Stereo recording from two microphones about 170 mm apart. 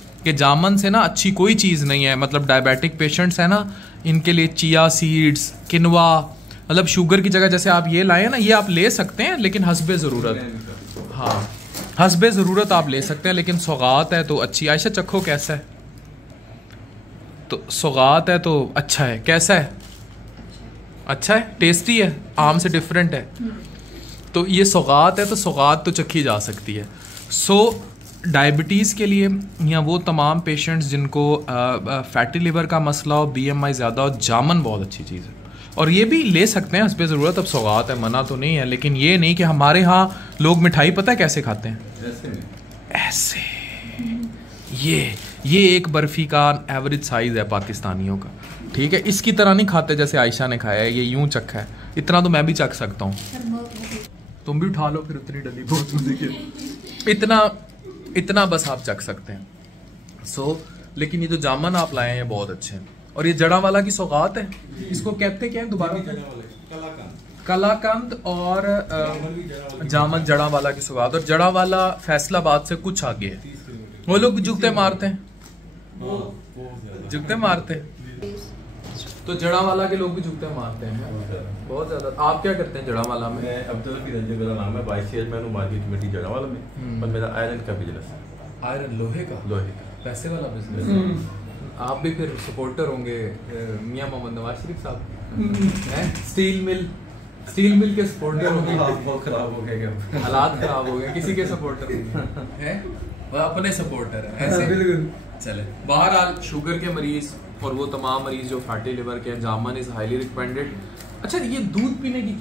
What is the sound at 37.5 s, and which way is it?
Speech, 5° left (ahead or behind).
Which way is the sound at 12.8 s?
25° right (ahead or behind).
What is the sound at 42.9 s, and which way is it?
Whispering, 15° right (ahead or behind).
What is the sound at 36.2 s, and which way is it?
Speech, 5° right (ahead or behind).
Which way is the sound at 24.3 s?
Centre (ahead or behind).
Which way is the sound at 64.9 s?
20° right (ahead or behind).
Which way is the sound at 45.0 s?
10° right (ahead or behind).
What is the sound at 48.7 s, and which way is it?
Speech, 25° right (ahead or behind).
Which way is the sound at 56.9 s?
5° right (ahead or behind).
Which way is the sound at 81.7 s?
10° right (ahead or behind).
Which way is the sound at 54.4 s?
15° right (ahead or behind).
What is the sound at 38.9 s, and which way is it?
Speech, 5° right (ahead or behind).